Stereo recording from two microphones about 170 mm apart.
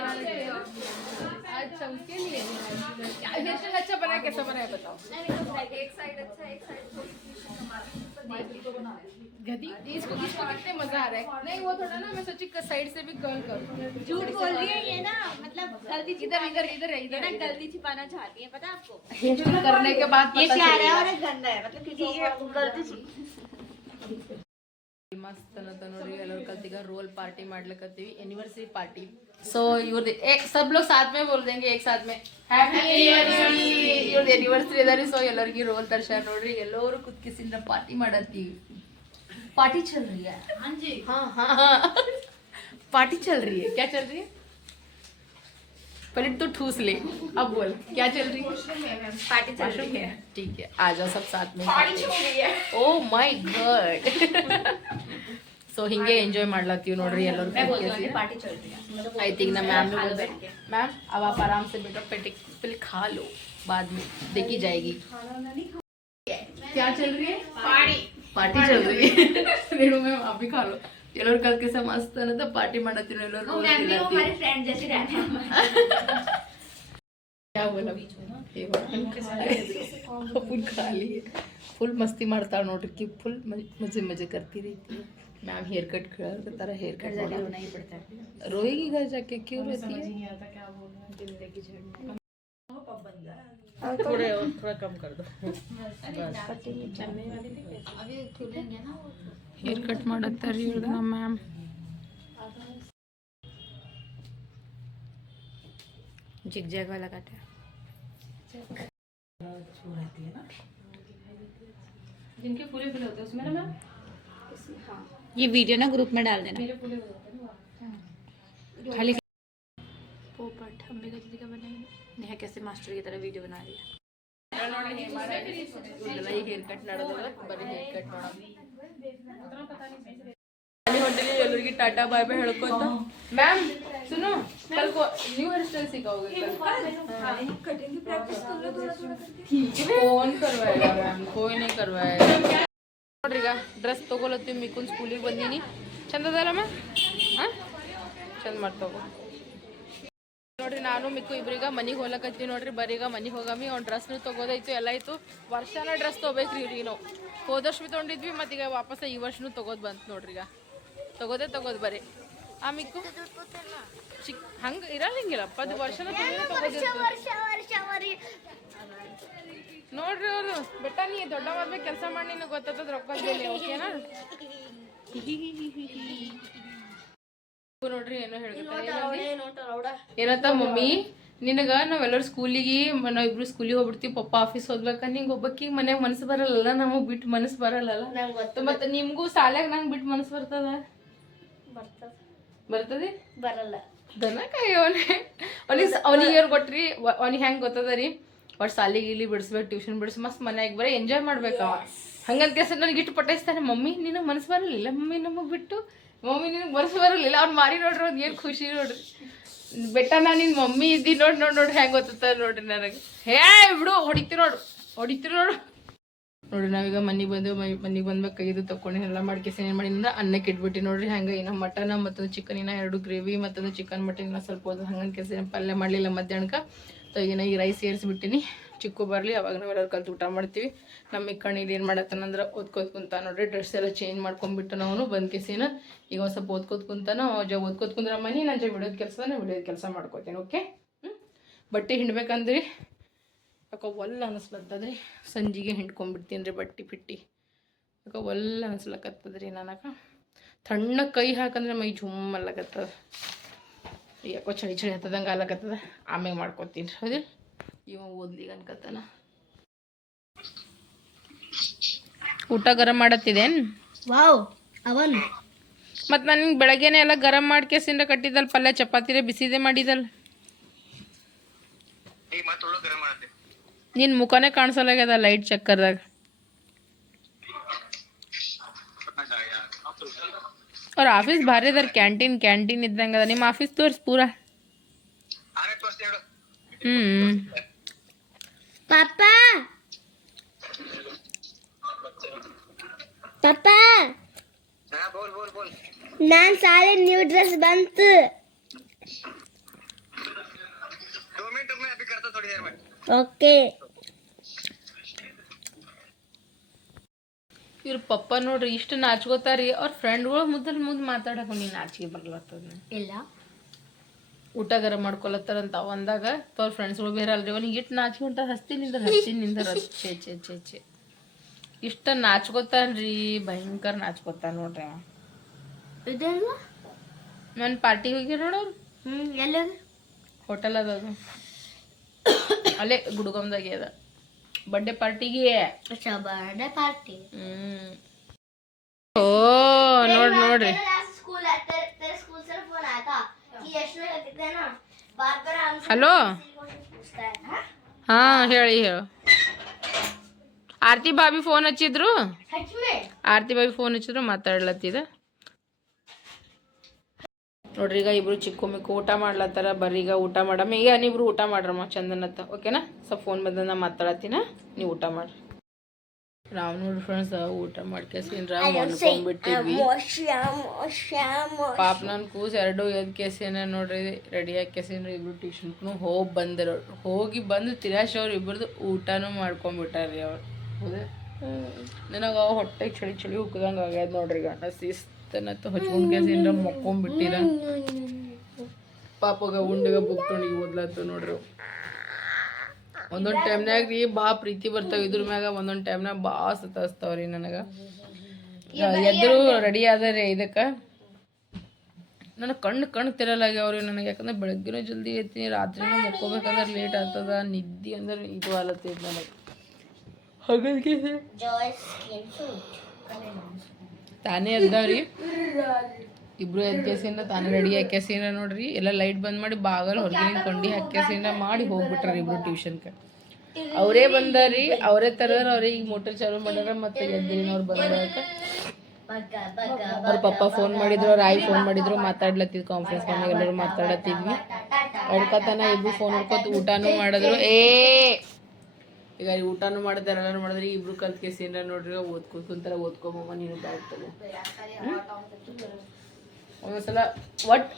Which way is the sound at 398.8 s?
Centre (ahead or behind).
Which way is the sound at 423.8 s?
10° right (ahead or behind).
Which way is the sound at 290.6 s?
20° right (ahead or behind).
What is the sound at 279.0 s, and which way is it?
Radio, 15° right (ahead or behind).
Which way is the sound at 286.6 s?
10° right (ahead or behind).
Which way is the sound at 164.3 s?
5° left (ahead or behind).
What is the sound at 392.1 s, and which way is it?
Frog, 20° right (ahead or behind).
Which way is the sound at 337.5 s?
5° left (ahead or behind).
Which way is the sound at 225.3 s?
Centre (ahead or behind).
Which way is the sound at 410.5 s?
5° right (ahead or behind).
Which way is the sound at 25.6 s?
10° left (ahead or behind).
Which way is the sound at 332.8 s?
5° left (ahead or behind).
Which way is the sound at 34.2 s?
25° left (ahead or behind).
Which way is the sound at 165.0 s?
5° left (ahead or behind).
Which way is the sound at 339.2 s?
Centre (ahead or behind).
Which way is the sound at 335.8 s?
25° right (ahead or behind).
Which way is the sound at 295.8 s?
65° right (ahead or behind).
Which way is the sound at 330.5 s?
5° left (ahead or behind).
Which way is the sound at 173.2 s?
15° right (ahead or behind).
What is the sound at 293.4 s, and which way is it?
A child's voice, 65° right (ahead or behind).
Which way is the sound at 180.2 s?
10° left (ahead or behind).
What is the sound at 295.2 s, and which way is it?
A man's voice, 25° right (ahead or behind).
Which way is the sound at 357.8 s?
5° left (ahead or behind).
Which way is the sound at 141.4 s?
5° left (ahead or behind).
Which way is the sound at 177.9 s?
10° left (ahead or behind).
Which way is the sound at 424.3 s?
10° right (ahead or behind).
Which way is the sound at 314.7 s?
10° left (ahead or behind).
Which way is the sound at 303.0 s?
75° right (ahead or behind).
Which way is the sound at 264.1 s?
65° right (ahead or behind).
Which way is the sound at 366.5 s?
10° right (ahead or behind).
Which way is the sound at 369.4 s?
25° right (ahead or behind).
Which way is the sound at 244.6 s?
20° left (ahead or behind).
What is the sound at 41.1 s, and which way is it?
Speech, 40° left (ahead or behind).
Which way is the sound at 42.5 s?
5° left (ahead or behind).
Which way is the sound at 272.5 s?
20° right (ahead or behind).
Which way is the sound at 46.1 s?
5° left (ahead or behind).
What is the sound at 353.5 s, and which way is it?
A woman's voice, centre (ahead or behind).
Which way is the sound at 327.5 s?
5° left (ahead or behind).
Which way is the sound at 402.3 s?
5° left (ahead or behind).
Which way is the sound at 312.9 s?
20° right (ahead or behind).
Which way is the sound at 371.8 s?
5° left (ahead or behind).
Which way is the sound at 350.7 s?
Centre (ahead or behind).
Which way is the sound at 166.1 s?
15° right (ahead or behind).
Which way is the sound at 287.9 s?
85° right.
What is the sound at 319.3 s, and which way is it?
Speech, 5° left (ahead or behind).